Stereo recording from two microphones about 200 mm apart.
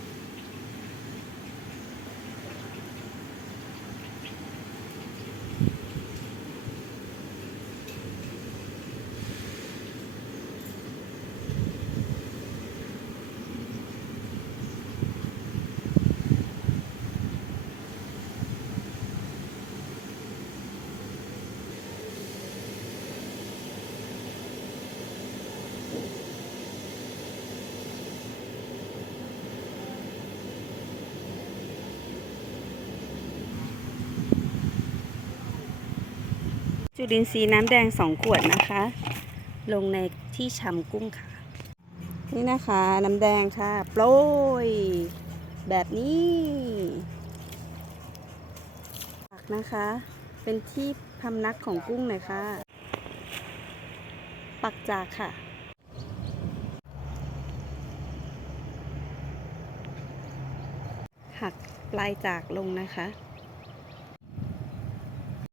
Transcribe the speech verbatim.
จุลินทรีย์น้ำแดงสองขวดนะคะลงในที่ชำกุ้งค่ะนี่นะคะน้ำแดงค่ะโปรยแบบนี้ตักนะคะเป็นที่พำนักของกุ้งหน่อยค่ะปักจากค่ะหักปลายจากลงนะคะ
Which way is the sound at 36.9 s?
Centre (ahead or behind).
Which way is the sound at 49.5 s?
15° right (ahead or behind).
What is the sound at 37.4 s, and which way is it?
Speech, centre (ahead or behind).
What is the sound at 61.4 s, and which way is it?
Speech, centre (ahead or behind).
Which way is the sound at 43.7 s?
20° right (ahead or behind).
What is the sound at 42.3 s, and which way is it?
Speech, 15° right (ahead or behind).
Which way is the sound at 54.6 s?
Centre (ahead or behind).